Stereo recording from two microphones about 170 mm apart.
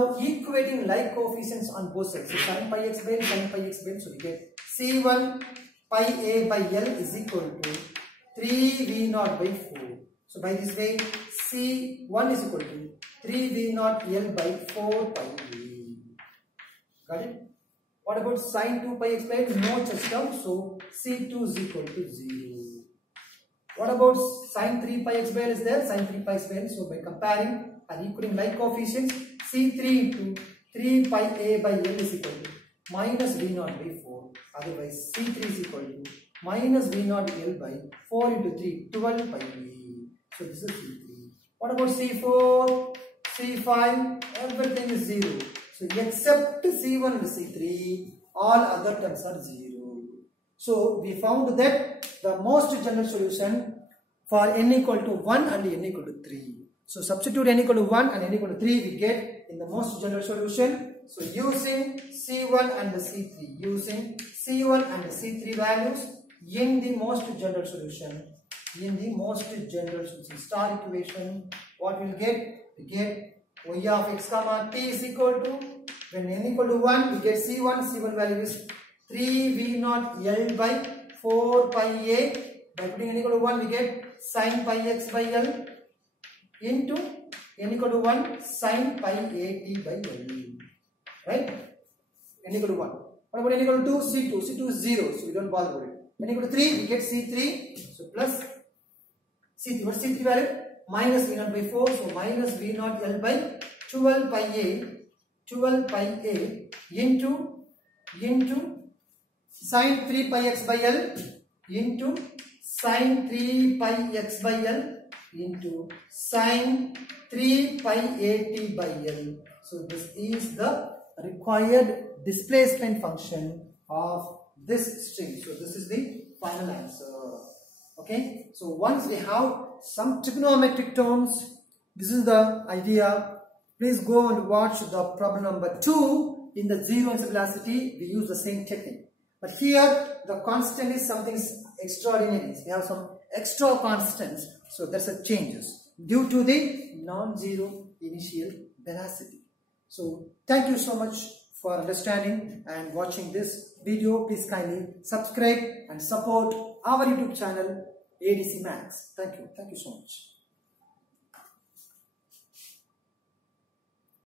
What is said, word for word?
Now equating like coefficients on both sides. So sin pi x by L, sin pi x by L. So we get C one pi A by L is equal to three V naught by four. So by this way, C one is equal to three V naught L by four pi A. Got it? What about sin two pi x by L? No such term. So C two is equal to zero. What about sin three pi x by L is there? Sin three pi x by L. So by comparing and equaling like coefficients, C three into three pi A by L is equal to minus V naught by four. Otherwise, C three is equal to minus V naught L by four into three, twelve pi A. So this is C three. What about C four, C five? Everything is zero. So except C one and C three, all other terms are zero. So we found that the most general solution for n equal to one and n equal to three. So substitute n equal to one and n equal to three we get in the most general solution. So using C one and the C three, using C one and the C three values in the most general solution, in the most general solution star equation, what we will get? We get y of x comma t is equal to, when n equal to one, we get C one, C one value is three V naught L by four pi A. By putting n equal to one, we get sin pi x by L into n equal to one sin pi A t by L. Right? N equal to one. What about n equal to two? C two. C two is zero, so we don't bother with it. N equal to three, we get C three. So plus C three. What's C three value? Minus V naught by four. So minus V naught L by twelve pi A. twelve pi A into into sin three pi x by L into sin three pi x by L into sin three pi A t by L. So this is the required displacement function of this string. So this is the final answer. Okay. So once we have some trigonometric terms, this is the idea. Please go and watch the problem number two. In the zero velocity, we use the same technique. But here, the constant is something extraordinary. We have some extra constants. So that's a changes due to the non-zero initial velocity. So thank you so much for understanding and watching this video. Please kindly subscribe and support our YouTube channel A D C Maths. Thank you. Thank you so much.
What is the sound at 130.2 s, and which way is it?
A woman's voice, 20° left (ahead or behind).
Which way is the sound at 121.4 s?
15° right (ahead or behind).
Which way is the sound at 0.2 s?
15° right (ahead or behind).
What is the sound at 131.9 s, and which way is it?
A man's voice, centre (ahead or behind).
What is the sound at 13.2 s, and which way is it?
Speech, 15° right (ahead or behind).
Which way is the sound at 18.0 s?
15° right (ahead or behind).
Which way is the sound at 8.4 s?
15° right (ahead or behind).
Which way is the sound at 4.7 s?
15° right (ahead or behind).